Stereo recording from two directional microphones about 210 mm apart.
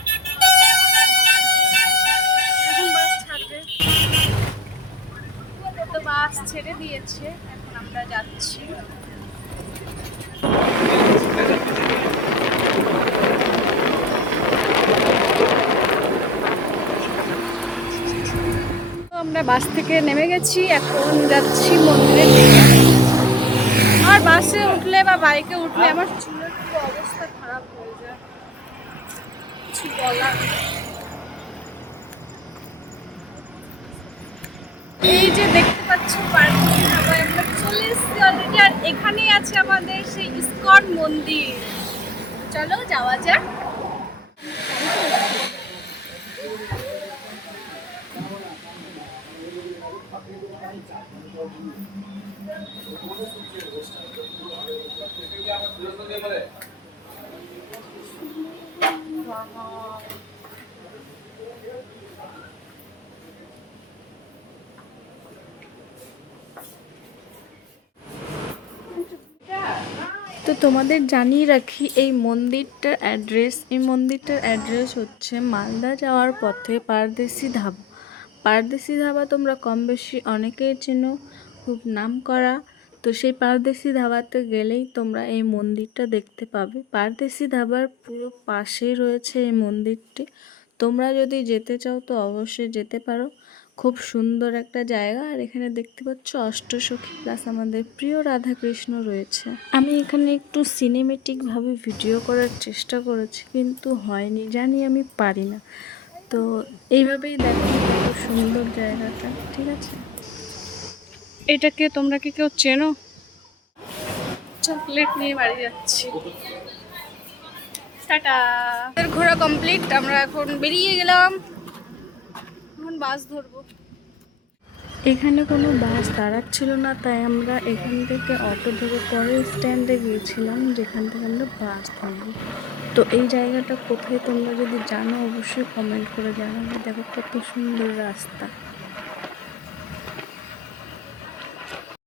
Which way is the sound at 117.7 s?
5° left (ahead or behind).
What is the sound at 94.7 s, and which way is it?
Speech, 40° left (ahead or behind).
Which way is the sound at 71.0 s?
45° left (ahead or behind).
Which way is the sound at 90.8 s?
45° left (ahead or behind).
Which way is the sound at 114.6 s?
Centre (ahead or behind).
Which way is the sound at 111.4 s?
5° right (ahead or behind).